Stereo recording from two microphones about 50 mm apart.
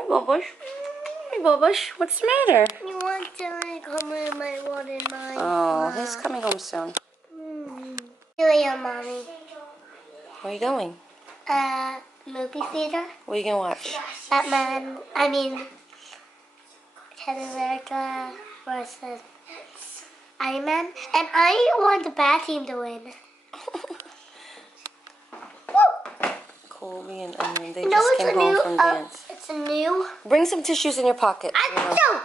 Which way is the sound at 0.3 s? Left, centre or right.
Centre.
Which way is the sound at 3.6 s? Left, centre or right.
Centre.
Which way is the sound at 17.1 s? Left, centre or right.
Centre.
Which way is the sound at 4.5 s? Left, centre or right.
Centre.